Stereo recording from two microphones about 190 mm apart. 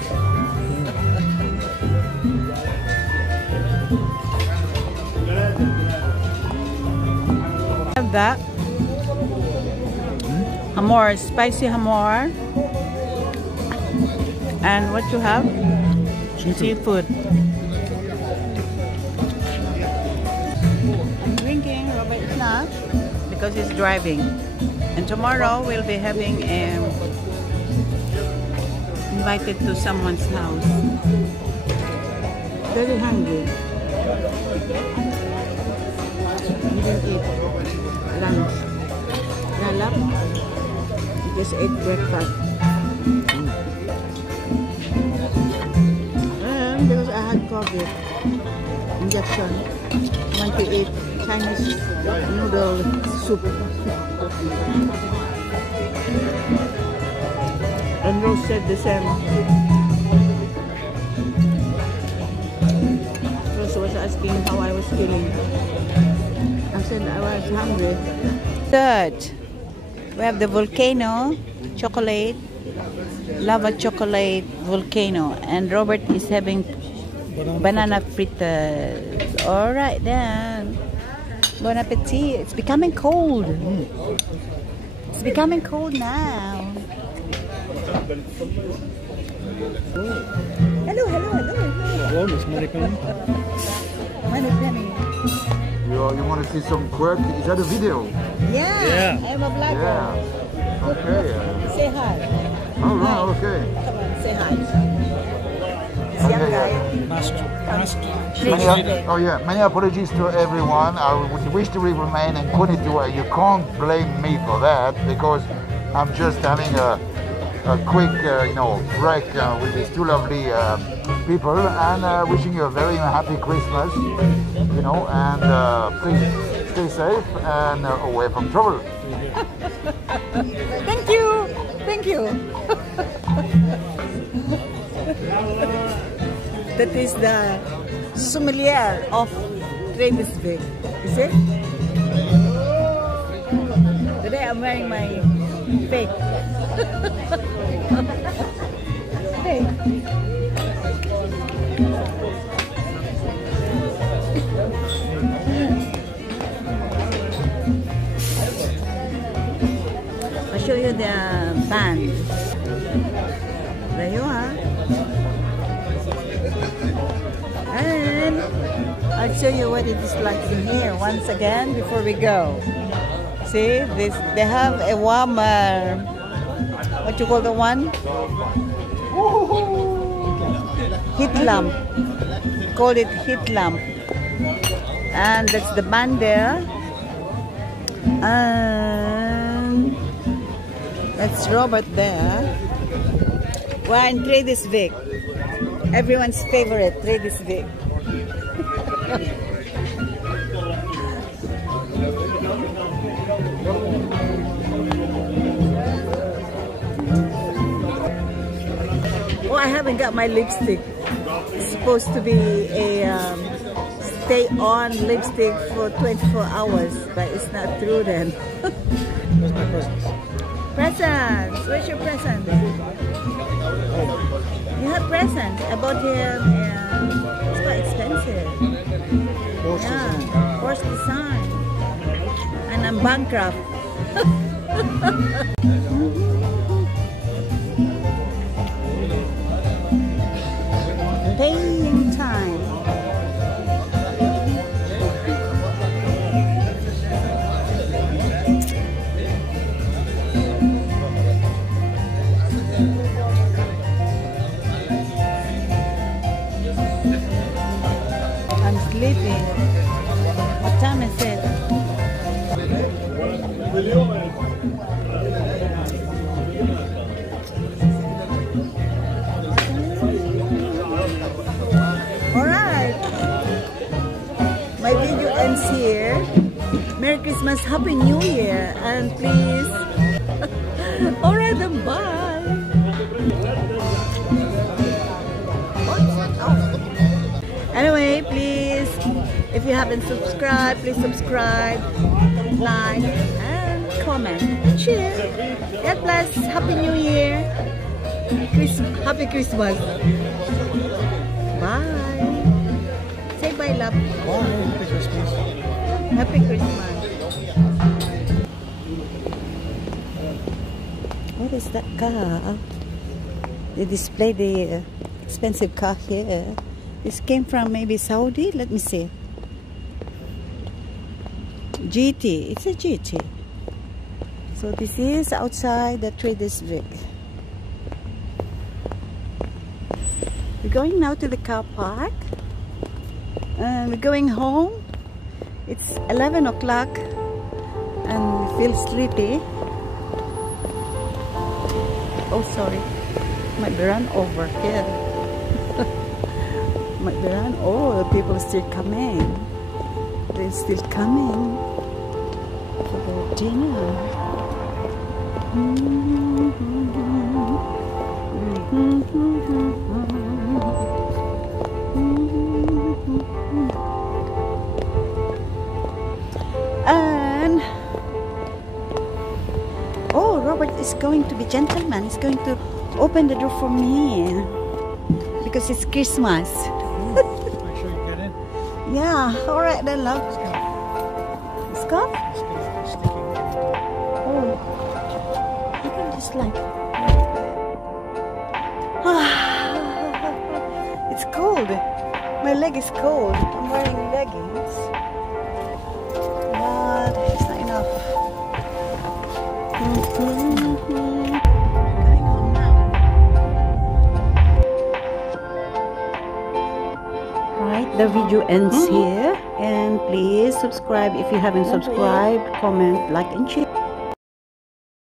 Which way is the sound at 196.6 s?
15° left (ahead or behind).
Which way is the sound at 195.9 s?
50° left (ahead or behind).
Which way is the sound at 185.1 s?
5° left (ahead or behind).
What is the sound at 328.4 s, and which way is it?
Walk, centre (ahead or behind).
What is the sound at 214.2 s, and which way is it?
Speech, 10° right (ahead or behind).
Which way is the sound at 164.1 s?
15° right (ahead or behind).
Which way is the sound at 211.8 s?
10° right (ahead or behind).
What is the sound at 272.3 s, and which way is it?
Music, 15° right (ahead or behind).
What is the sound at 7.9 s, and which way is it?
Music, centre (ahead or behind).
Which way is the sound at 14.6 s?
5° left (ahead or behind).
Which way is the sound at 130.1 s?
5° right (ahead or behind).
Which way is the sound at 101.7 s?
30° right (ahead or behind).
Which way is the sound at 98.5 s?
20° right (ahead or behind).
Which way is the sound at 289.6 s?
5° right (ahead or behind).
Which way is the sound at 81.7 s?
Centre (ahead or behind).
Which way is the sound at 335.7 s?
10° left (ahead or behind).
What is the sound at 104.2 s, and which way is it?
Speech, 25° right (ahead or behind).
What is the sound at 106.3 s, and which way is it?
Speech, 15° right (ahead or behind).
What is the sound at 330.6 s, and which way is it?
Speech, 10° left (ahead or behind).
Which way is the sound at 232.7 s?
10° right (ahead or behind).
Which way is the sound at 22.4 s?
25° right (ahead or behind).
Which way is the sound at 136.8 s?
50° left (ahead or behind).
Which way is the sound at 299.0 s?
5° right (ahead or behind).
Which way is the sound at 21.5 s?
40° right (ahead or behind).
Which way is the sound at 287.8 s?
5° right (ahead or behind).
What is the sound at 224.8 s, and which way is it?
Speech, 10° right (ahead or behind).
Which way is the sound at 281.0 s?
10° right (ahead or behind).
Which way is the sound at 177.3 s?
5° left (ahead or behind).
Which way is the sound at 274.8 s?
15° right (ahead or behind).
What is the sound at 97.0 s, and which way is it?
Speech, centre (ahead or behind).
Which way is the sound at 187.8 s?
10° left (ahead or behind).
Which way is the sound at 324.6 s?
10° left (ahead or behind).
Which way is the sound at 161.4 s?
10° right (ahead or behind).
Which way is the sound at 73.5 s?
Centre (ahead or behind).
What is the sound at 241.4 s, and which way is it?
Music, 20° left (ahead or behind).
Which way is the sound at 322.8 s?
30° left (ahead or behind).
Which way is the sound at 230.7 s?
10° right (ahead or behind).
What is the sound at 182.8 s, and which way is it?
Speech, centre (ahead or behind).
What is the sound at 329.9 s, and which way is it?
Vehicle, 5° left (ahead or behind).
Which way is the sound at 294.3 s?
10° right (ahead or behind).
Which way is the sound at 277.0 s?
10° right (ahead or behind).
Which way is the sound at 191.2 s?
20° left (ahead or behind).